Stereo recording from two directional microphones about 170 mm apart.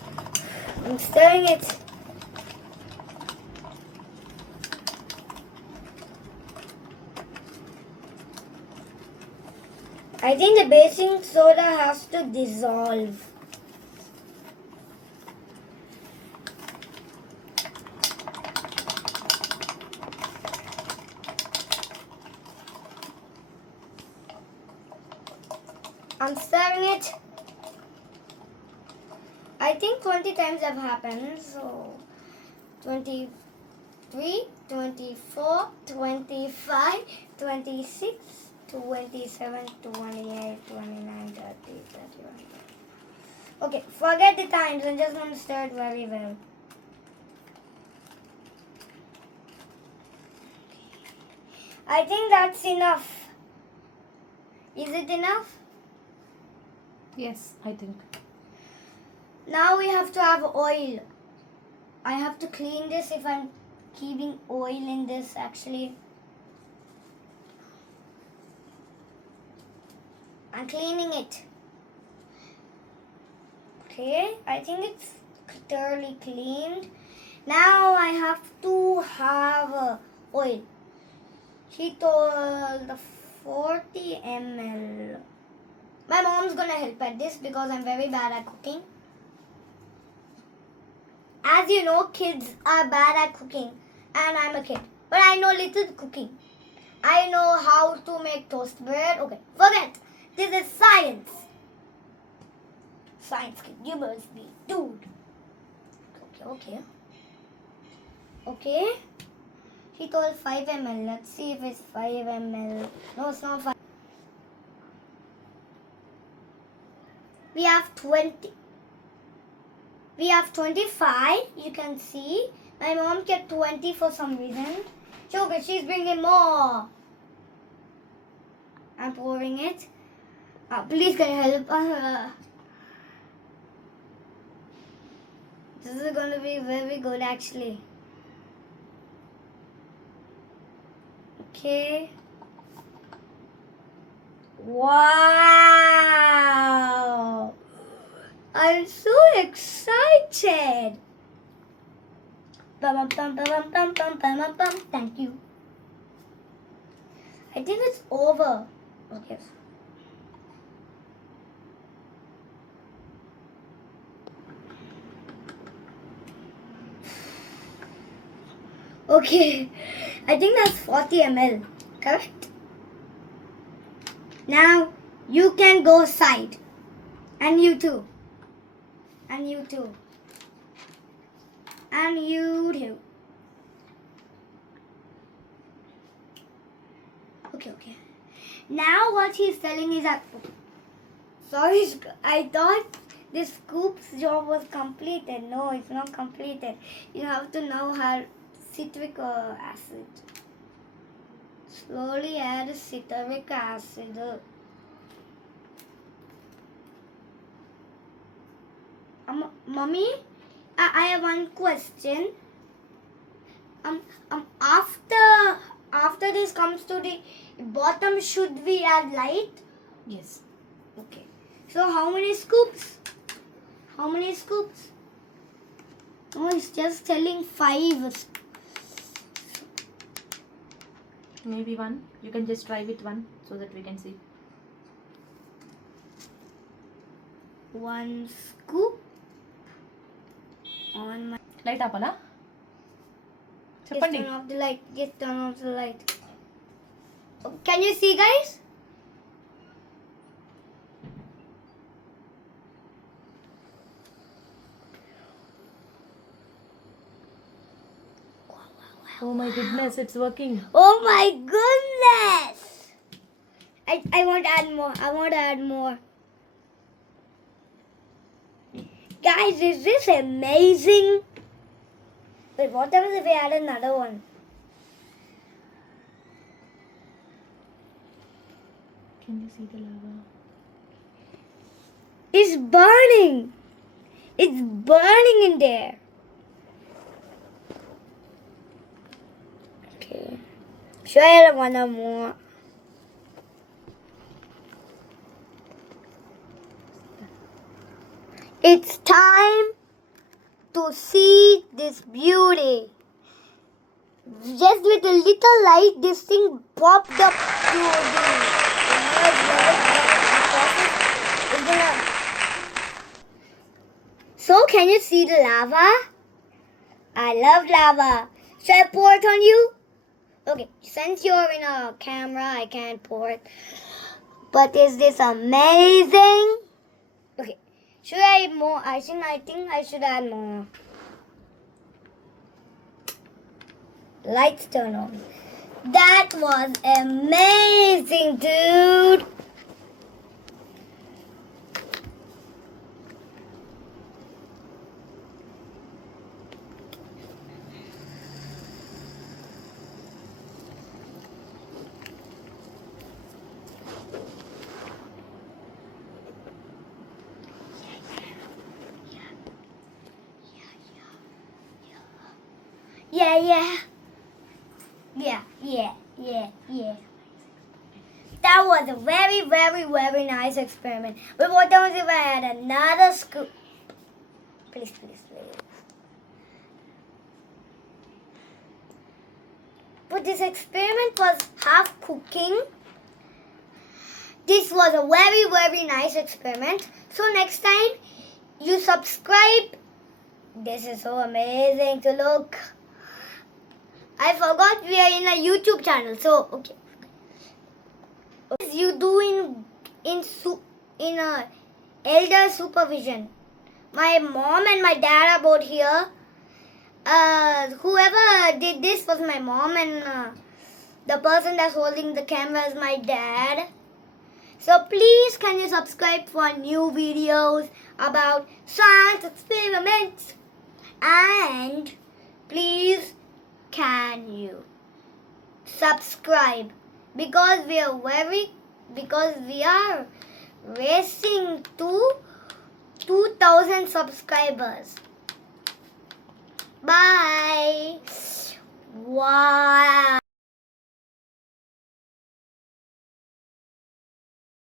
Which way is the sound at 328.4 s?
55° left (ahead or behind).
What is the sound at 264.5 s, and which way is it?
A child's voice, 40° left (ahead or behind).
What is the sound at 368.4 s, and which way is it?
A woman's voice, 10° left (ahead or behind).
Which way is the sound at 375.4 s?
10° left (ahead or behind).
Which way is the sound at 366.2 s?
10° left (ahead or behind).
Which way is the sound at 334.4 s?
20° left (ahead or behind).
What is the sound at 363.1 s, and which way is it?
Child singing, 5° left (ahead or behind).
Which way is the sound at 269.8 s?
40° left (ahead or behind).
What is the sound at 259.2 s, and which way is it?
A child's voice, 30° left (ahead or behind).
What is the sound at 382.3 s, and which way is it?
A child's voice, 15° left (ahead or behind).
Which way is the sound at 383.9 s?
15° left (ahead or behind).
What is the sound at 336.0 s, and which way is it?
A child's voice, 25° left (ahead or behind).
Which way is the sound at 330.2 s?
Centre (ahead or behind).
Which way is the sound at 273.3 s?
10° left (ahead or behind).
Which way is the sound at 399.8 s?
15° left (ahead or behind).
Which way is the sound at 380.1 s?
15° left (ahead or behind).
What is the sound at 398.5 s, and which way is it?
A child's voice, 10° left (ahead or behind).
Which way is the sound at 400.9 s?
15° left (ahead or behind).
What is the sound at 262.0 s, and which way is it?
Speech, 20° left (ahead or behind).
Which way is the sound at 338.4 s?
5° right (ahead or behind).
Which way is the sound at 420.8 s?
15° left (ahead or behind).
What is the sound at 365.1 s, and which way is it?
Child singing, 5° left (ahead or behind).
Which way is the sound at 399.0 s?
10° left (ahead or behind).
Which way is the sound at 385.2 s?
15° left (ahead or behind).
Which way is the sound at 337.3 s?
25° left (ahead or behind).